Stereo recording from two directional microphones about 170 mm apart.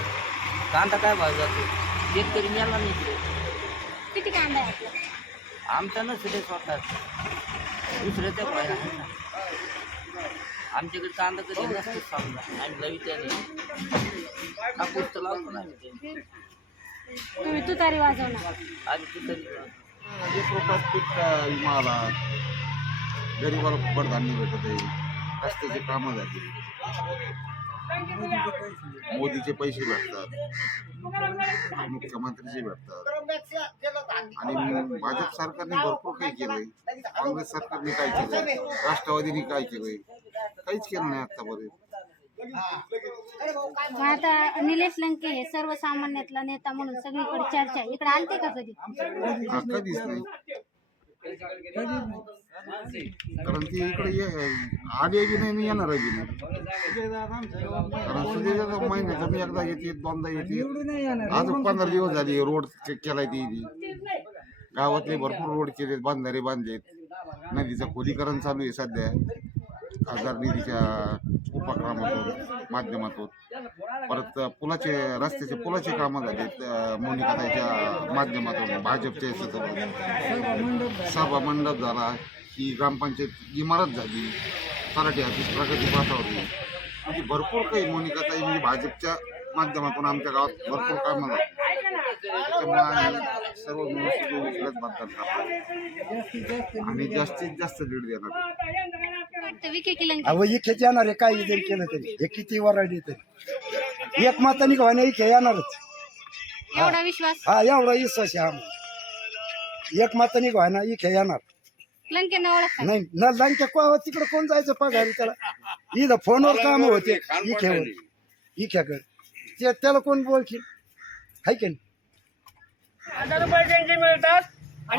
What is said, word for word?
कांदा काय भाव जातो? शेतकरी मेला नाही इकडे. किती कांदा आहे आपला? आमचा नसले स्वतः दुसऱ्याच्या व्हायला आहे ना. आमच्याकडे कांदा कधी नसते समजा. आणि लवी त्याने कापूस तर लावतो ना. तुम्ही तुतारी वाजवणार? आधी तुतारी एक रुपयात पीक विमाला गरीबाला कडधान्य भेटत आहे. रस्त्याचे कामं झाली. मोदीचे पैसे भेटतात, मुख्यमंत्रीचे भेटतात. आणि भाजप सरकारने भरपूर काही केलंय. काँग्रेस सरकारने काय केलंय, राष्ट्रवादीने काय केलंय, काहीच केलं नाही आतापर्यंत. आता निलेश लंके हे सर्वसामान्यातला नेता म्हणून सगळीकडे चर्चा. इकडे आलते का कधी? कधीच नाही. कारण ती इकडे आली बी नाही, येणार बी नाही. कारण सुधीच्या महिन्यातून एकदा येते, दोनदा येते. अजून पंधरा दिवस झाले रोड चेक केलाय. ती गावातले भरपूर रोड केलेत, बांधारे बांधलेत. नदीचं खोलीकरण चालू आहे सध्या खासदार निधीच्या उपक्रमातून माध्यमातून. परत पुलाचे रस्त्याचे पुलाचे कामं झालेत मोनिकाताईच्या माध्यमातून. भाजपच्या सभा मंडप झाला. ही ग्रामपंचायत इमारत झाली. तलाठी ऑफिस प्रगती पातळीवर. म्हणजे भरपूर काही मोनिकाताई म्हणजे भाजपच्या माध्यमातून आमच्या गावात भरपूर कामं झाली. त्याच्यामुळे आम्ही सर्व मिळून मतदान करतो आणि जास्तीत जास्त लीड देणार. इखेच येणार आहे. काही जरी केलं तरी हे किती वराडी तरी एक मतानी व्हायला इखे येणारच. एवढा विश्वास? हा, एवढा विश्वास आहे आम्हाला. एक मतानी व्हायला इखे येणार. लंके नाही ना. लंके तिकडे कोण जायचं पगारी त्याला? इथं फोनवर काम होते इखेवर इख्याकडे. ते त्याला कोण बोलतील? हाय की नाही? हजार रुपये त्यांचे मिळतात आणि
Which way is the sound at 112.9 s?
35° right (ahead or behind).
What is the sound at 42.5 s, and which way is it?
A woman's voice, 45° right (ahead or behind).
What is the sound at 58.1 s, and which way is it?
A man's voice, 10° right (ahead or behind).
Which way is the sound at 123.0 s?
20° right (ahead or behind).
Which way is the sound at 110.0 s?
45° right (ahead or behind).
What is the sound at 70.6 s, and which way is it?
Speech, 10° right (ahead or behind).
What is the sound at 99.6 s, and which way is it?
A woman's voice, 70° right (ahead or behind).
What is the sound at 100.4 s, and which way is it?
A man's voice, 30° right (ahead or behind).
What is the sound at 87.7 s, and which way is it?
Speech, 15° right (ahead or behind).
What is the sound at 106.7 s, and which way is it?
A woman's voice, 65° right (ahead or behind).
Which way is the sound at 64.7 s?
10° right (ahead or behind).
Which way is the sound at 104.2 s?
35° right (ahead or behind).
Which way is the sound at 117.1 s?
60° right (ahead or behind).